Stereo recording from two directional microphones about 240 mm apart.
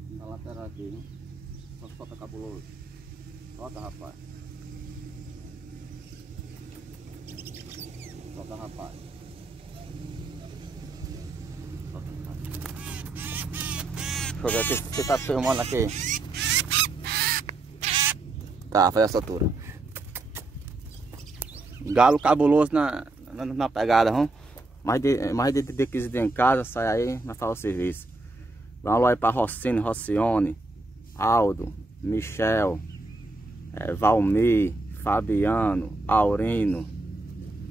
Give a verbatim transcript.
Salatera King seratus tiga puluh. Kota apa? Kota apa? Joga kita filmando aqui. Tá, faz essa altura. Galo cabuloso na, na, na pegada, vamos? Mais de, mais de, de quinze dias em casa, sai aí, nós fazemos o serviço. Vamos lá aí para Rocine, Rocione, Aldo, Michel, é, Valmir, Fabiano, Aurino.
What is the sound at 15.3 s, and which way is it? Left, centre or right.
Speech, centre.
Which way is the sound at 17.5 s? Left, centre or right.
Right.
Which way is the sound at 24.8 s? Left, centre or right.
Centre.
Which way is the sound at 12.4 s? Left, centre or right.
Centre.